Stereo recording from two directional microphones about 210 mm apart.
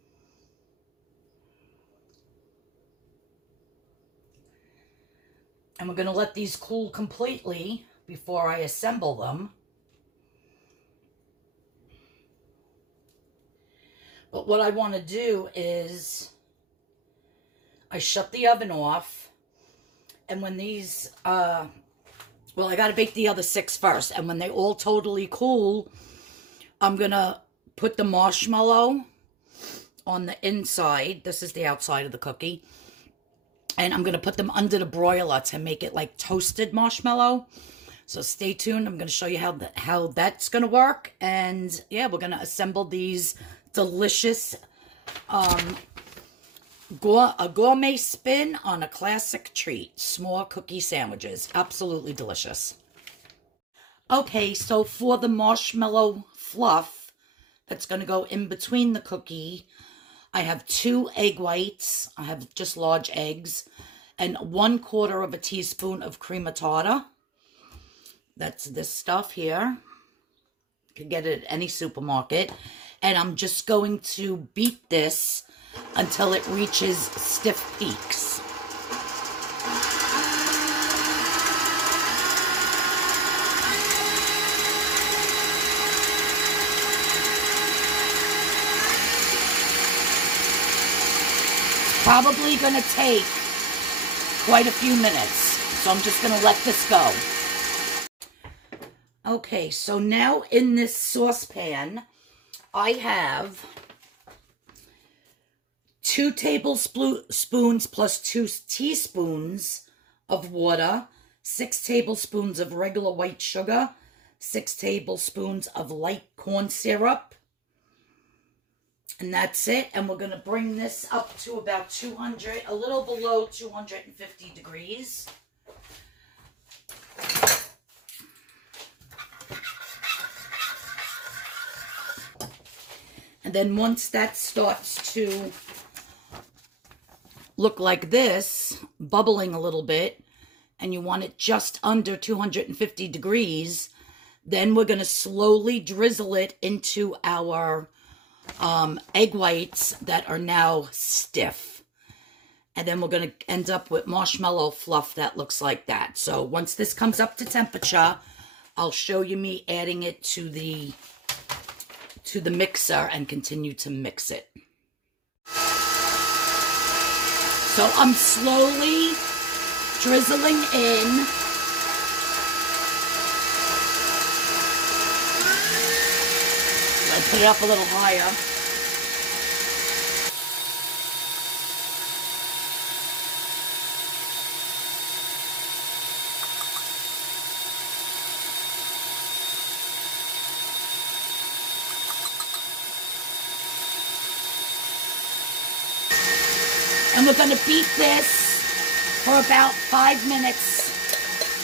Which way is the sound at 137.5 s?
25° right (ahead or behind).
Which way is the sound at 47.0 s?
35° right (ahead or behind).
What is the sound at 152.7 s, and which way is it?
Speech, 30° right (ahead or behind).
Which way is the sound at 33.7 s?
35° right (ahead or behind).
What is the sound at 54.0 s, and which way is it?
Speech, 20° right (ahead or behind).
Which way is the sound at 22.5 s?
50° right (ahead or behind).